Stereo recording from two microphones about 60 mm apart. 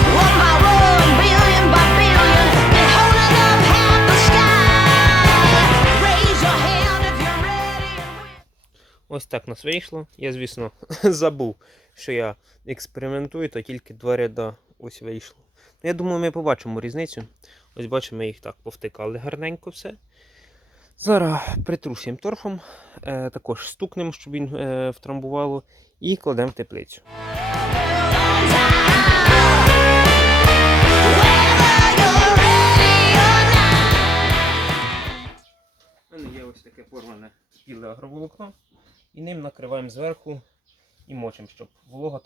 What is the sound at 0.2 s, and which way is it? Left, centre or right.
Music, centre.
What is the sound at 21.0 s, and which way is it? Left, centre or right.
Speech, right.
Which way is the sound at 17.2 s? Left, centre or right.
Centre.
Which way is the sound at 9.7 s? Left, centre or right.
Centre.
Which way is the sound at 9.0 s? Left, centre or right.
Centre.